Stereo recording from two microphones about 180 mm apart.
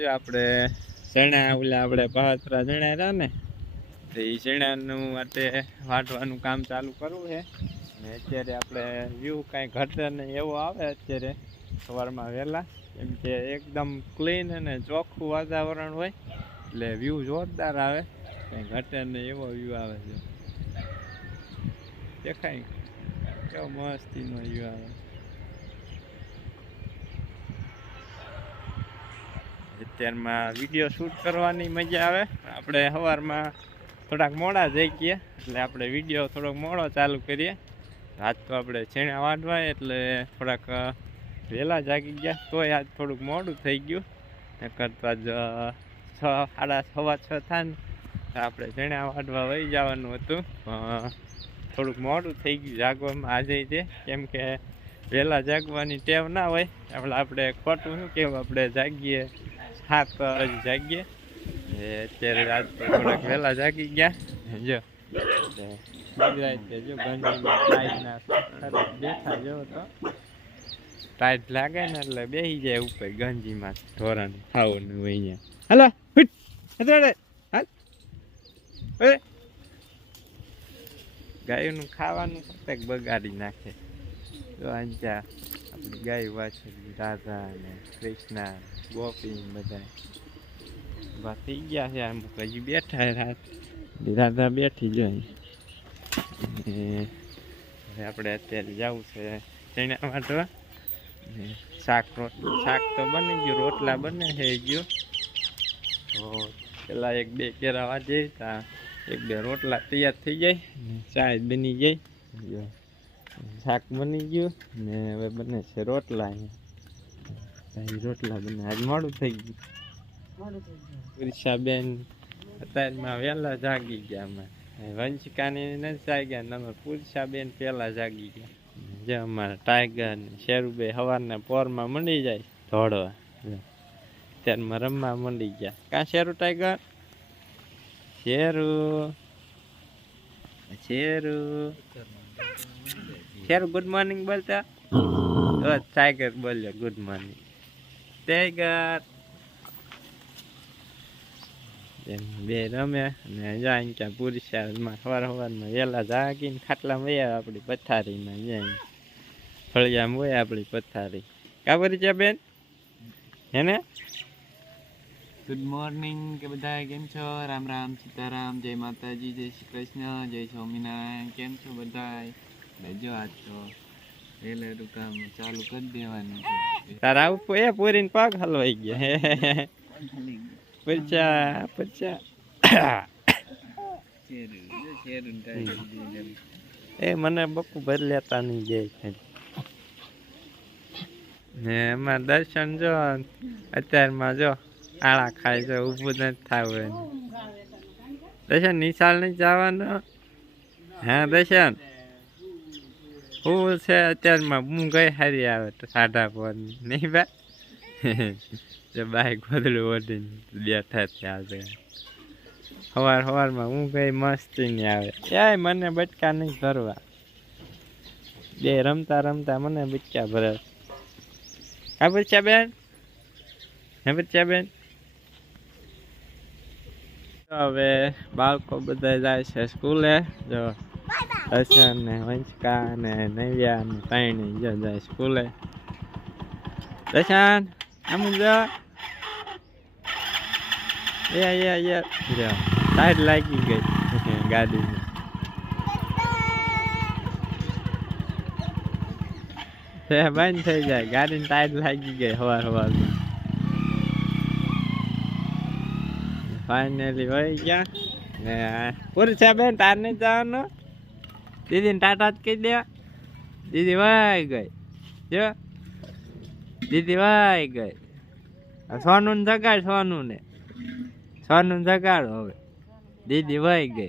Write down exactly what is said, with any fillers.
આપણે ચણા ઓલા આપણે પાથરા ચણા રહ્યા ને તો એ ચણાનું માટે વાટવાનું કામ ચાલુ કરવું છે ને અત્યારે આપણે વ્યૂ કાંઈ ઘટે નહીં એવો આવે અત્યારે સવારમાં વહેલા, કેમ કે એકદમ ક્લીન અને ચોખ્ખું વાતાવરણ હોય એટલે વ્યૂ જોરદાર આવે, કંઈ ઘટે નહીં એવો વ્યૂ આવે છે. દેખાય કેવો મસ્તીનો વ્યૂ આવે. અત્યારમાં વિડીયો શૂટ કરવાની મજા આવે. આપણે સવારમાં થોડાક મોડા જઈ ગયા એટલે આપણે વિડીયો થોડોક મોડો ચાલુ કરીએ. આજ તો આપણે છેણા વાટવા એટલે થોડાક વહેલા જાગી ગયા, તોય આજ થોડુંક મોડું થઈ ગયું. કરતા જ છ સાડા સવા છ થાય ને આપણે છેણા વાટવા વહી જવાનું હતું, થોડુંક મોડું થઈ ગયું જાગવામાં આજે છે, કેમ કે વહેલા જાગવાની ટેવ ના હોય એટલે આપણે ખોટું શું કેવું આપણે જાગીએ સાત હજી જાગીએ. અત્યારે આજ તો થોડાક વહેલા જાગી ગયા. જો જો ગંજીના બેઠા જો તો ટાઈટ લાગે ને એટલે બેસી જાય ઉપર ગંજીમાં ધોરણ ખાવાનું હોય અહીંયા. હાલો હાલ ગાયનું ખાવાનું ફક્ત બગાડી નાખે. તો અંજા આપણી ગાય વાછડી રાધા ને કૃષ્ણા ગોપી બધા ઉભા થઈ ગયા છે. અમુક હજી બેઠા રાત રાધા બેઠી જાય. હવે આપણે અત્યારે જવું છે ચણા વાટવા. શાક શાક તો બની ગયું, રોટલા બને છે ગયો. તો પેલા એક બે કેરા વાજે ત્યાં એક બે રોટલા તૈયાર થઈ જાય ને ચા બની જાય. શાક બની ગયું ને હવે બને છે રોટલા. રોટલા બને આજ મોડું થઈ ગયું. ઈર્ષાબેન અત્યારમાં વહેલા જાગી ગયા. અમે વંશિકાની નથી જાગ્યા ને અમે પુરુષાબેન પહેલા જાગી ગયા. જે અમારા ટાઈગર ને શેરુભાઈ સવારના પોરમાં મંડી જાય દોડવા, ત્યારમાં રમવા મંડી ગયા. કાં Sheru tiger Sheru Sheru Sheru good morning બોલતા. ટાઈગર બોલ્યો ગુડ મોર્નિંગ. ટાઈગર બે રમે ને જાય ત્યાં પુરુષામાં સવાર સવારમાં વહેલા જાગીને ખાટલામાં વયા આપણી પથારીમાં જાય ફળિયામાં હોય આપણી પથારી. કાબરી છે બેન હેને? ગુડ મોર્નિંગ કે બધા કેમ છો? રામ રામ સીતારામ, જય માતાજી, જય શ્રી કૃષ્ણ, જય સ્વામિનારાયણ. કેમ છો બધા? જો આજ તો વહેલું કામ ચાલુ કરી દેવાનું છે. તારા ઉપર એ પૂરીને પગ હલવાઈ ગયા. પચા પચા એ મને બકુ ભરી લેતા નહીં જાય ને. એમાં દર્શન જો અત્યારમાં જો આળા ખાય છે, ઊભું નથી થવું. દર્શન નિશાળ નહીં જવાનું? હા દર્શન હું છે અત્યારમાં હું ગઈ હારી આવે તો સાડા પોરની નહીં બા. જો બાઈક બદલું ઓઢીને બેઠા ત્યાં સવાર સવારમાં હું ગઈ મસ્તી નહીં આવે. યાર મને બટકા નહીં ભરવા, બે રમતા રમતા મને બટકા ભરે. હા બચ્ચા બેન, હા બચ્ચા બેન. હવે બાળકો બધા જાય છે સ્કૂલે. જો દર્શન ને વંશકા ને નૈયા ને તાણી જો જાય સ્કૂલે. દર્શન આમ જો યા યા યા જો ટાઈટ લાગી ગઈ ગાડીમાં. બંધ થઈ જાય ગાડીને ટાઈટ લાગી ગઈ સવાર સવારમાં. ફાઇનલી વહી ગયા ને પૂરું છે બેન. તાર નહીં જવાનું? દીદીને ટાટા જ કહી દે. દીદી વાઈ ગઈ જો, દીદી વાઈ ગઈ. સોનું ને જગાડ, સોનું ને સોનું જગાડો. હવે દીદી વાઈ ગઈ.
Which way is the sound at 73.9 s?
25° left (ahead or behind).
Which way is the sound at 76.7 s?
45° left (ahead or behind).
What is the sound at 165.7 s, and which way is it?
Speech, 10° left (ahead or behind).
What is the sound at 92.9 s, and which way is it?
Speech, 40° left (ahead or behind).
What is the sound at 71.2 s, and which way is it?
Speech, centre (ahead or behind).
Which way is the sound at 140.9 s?
5° right (ahead or behind).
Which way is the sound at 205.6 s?
Centre (ahead or behind).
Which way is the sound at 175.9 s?
5° left (ahead or behind).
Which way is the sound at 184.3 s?
65° left (ahead or behind).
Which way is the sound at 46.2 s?
10° left (ahead or behind).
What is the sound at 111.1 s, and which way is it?
Speech, 65° left (ahead or behind).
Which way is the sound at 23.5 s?
40° right (ahead or behind).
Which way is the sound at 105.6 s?
65° left (ahead or behind).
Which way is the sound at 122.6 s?
Centre (ahead or behind).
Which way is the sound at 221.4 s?
60° left (ahead or behind).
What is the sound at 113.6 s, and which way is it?
Speech, 25° left (ahead or behind).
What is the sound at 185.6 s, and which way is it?
Speech, 60° left (ahead or behind).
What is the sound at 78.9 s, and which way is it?
Speech, 65° left (ahead or behind).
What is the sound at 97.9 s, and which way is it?
Speech, 5° left (ahead or behind).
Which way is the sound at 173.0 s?
55° left (ahead or behind).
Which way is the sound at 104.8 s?
40° left (ahead or behind).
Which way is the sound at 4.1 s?
15° left (ahead or behind).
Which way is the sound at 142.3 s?
65° left (ahead or behind).